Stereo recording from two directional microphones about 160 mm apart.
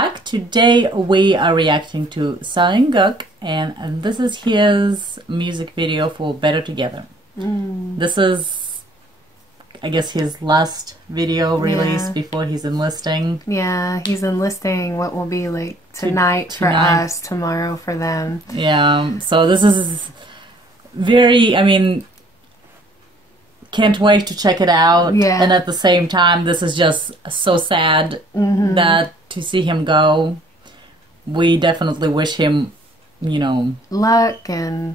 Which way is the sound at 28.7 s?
30° right (ahead or behind).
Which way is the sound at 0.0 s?
30° right (ahead or behind).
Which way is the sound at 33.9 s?
20° left (ahead or behind).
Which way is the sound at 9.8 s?
30° right (ahead or behind).